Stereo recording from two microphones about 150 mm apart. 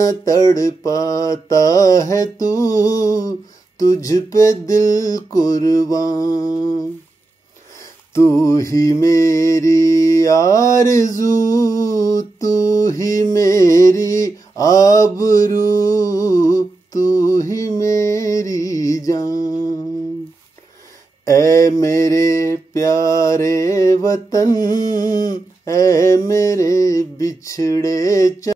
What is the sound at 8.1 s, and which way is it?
Mantra, 20° left (ahead or behind).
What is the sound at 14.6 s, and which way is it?
Mantra, 20° left (ahead or behind).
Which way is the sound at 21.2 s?
20° left (ahead or behind).